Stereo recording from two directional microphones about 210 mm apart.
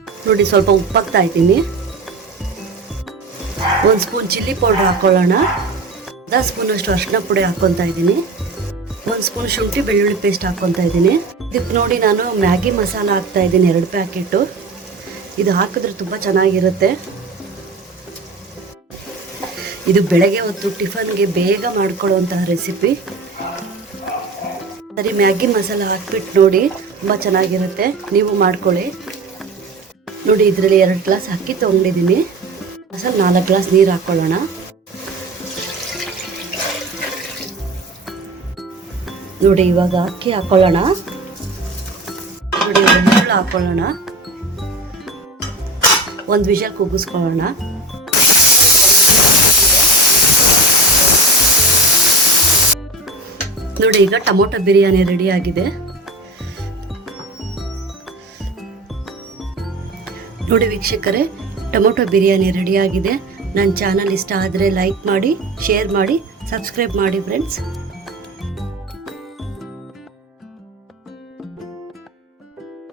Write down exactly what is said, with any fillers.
ನೋಡಿ ಸ್ವಲ್ಪ ಉಪ್ಪು ಹಾಕ್ತಾ ಇದ್ದೀನಿ. ಒಂದು ಸ್ಪೂನ್ ಚಿಲ್ಲಿ ಪೌಡರ್ ಹಾಕೊಳ್ಳೋಣ. ಅರ್ಧ ಸ್ಪೂನ್ ಅಷ್ಟು ಅರಿಶಿನ ಪುಡಿ ಹಾಕೊತಾ ಇದ್ದೀನಿ. ಒಂದು ಸ್ಪೂನ್ ಶುಂಠಿ ಬೆಳ್ಳುಳ್ಳಿ ಪೇಸ್ಟ್ ಹಾಕೊತಾ ಇದ್ದೀನಿ. ಇದಕ್ಕೆ ನೋಡಿ ನಾನು ಮ್ಯಾಗಿ ಮಸಾಲ ಹಾಕ್ತಾ ಇದ್ದೀನಿ, ಎರಡು ಪ್ಯಾಕೆಟು. ಇದು ಹಾಕಿದ್ರೆ ತುಂಬ ಚೆನ್ನಾಗಿರುತ್ತೆ. ಇದು ಬೆಳಗ್ಗೆ ಹೊತ್ತು ಟಿಫನ್ಗೆ ಬೇಗ ಮಾಡ್ಕೊಳ್ಳುವಂತಹ ರೆಸಿಪಿ. ಸರಿ, ಮ್ಯಾಗಿ ಮಸಾಲ ಹಾಕ್ಬಿಟ್ಟು ನೋಡಿ, ತುಂಬ ಚೆನ್ನಾಗಿರುತ್ತೆ, ನೀವು ಮಾಡ್ಕೊಳ್ಳಿ. ನೋಡಿ ಇದರಲ್ಲಿ ಎರಡು ಗ್ಲಾಸ್ ಅಕ್ಕಿ ತೊಗೊಂಡಿದ್ದೀನಿ. ಮಸಾಲ ನಾಲ್ಕು ಗ್ಲಾಸ್ ನೀರು ಹಾಕ್ಕೊಳ್ಳೋಣ. ನೋಡಿ ಇವಾಗ ಅಕ್ಕಿ ಹಾಕ್ಕೊಳ್ಳೋಣ. ನೋಡಿ ಒಂದು ಹಾಕ್ಕೊಳ್ಳೋಣ. ಒಂದು ವಿಷಲ್ ಕೂಗಿಸ್ಕೊಳ್ಳೋಣ. ನೋಡಿ ಈಗ ಟೊಮೊಟೊ ಬಿರಿಯಾನಿ ರೆಡಿ ಆಗಿದೆ. ನೋಡಿ ವೀಕ್ಷಕರೇ, ಟೊಮೊಟೊ ಬಿರಿಯಾನಿ ರೆಡಿ ಆಗಿದೆ. ನನ್ನ ಚಾನಲ್ ಇಷ್ಟ ಆದರೆ ಲೈಕ್ ಮಾಡಿ, ಶೇರ್ ಮಾಡಿ, ಸಬ್ಸ್ಕ್ರೈಬ್ ಮಾಡಿ ಫ್ರೆಂಡ್ಸ್.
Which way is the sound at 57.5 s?
Centre (ahead or behind).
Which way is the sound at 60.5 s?
45° right (ahead or behind).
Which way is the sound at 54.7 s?
50° right (ahead or behind).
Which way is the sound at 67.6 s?
Centre (ahead or behind).